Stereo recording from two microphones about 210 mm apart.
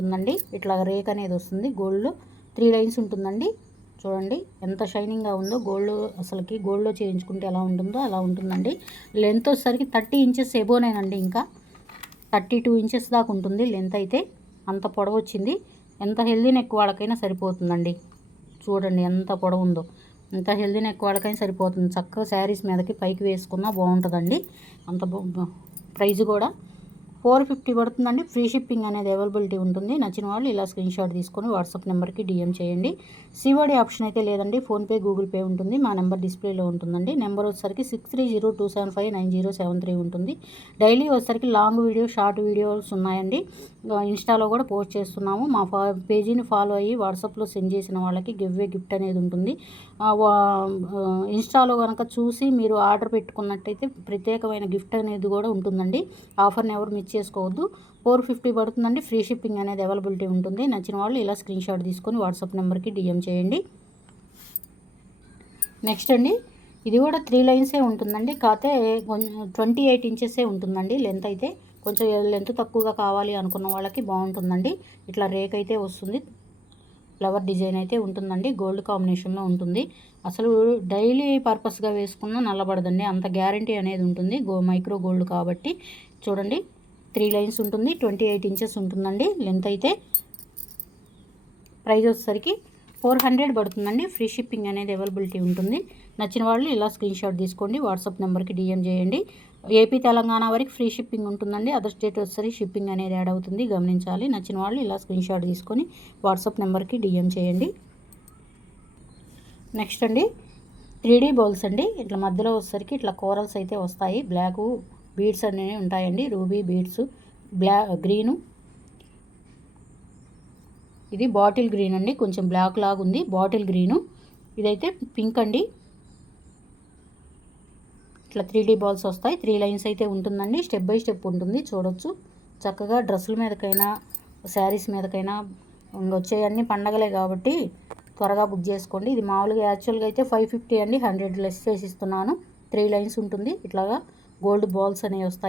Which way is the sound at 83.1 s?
5° left (ahead or behind).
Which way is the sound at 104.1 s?
5° left (ahead or behind).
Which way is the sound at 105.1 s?
15° right (ahead or behind).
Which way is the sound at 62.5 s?
10° left (ahead or behind).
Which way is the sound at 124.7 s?
5° left (ahead or behind).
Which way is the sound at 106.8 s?
15° left (ahead or behind).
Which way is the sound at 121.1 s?
5° left (ahead or behind).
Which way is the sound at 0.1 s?
10° left (ahead or behind).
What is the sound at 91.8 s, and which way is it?
Speech, 10° left (ahead or behind).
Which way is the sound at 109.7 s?
10° left (ahead or behind).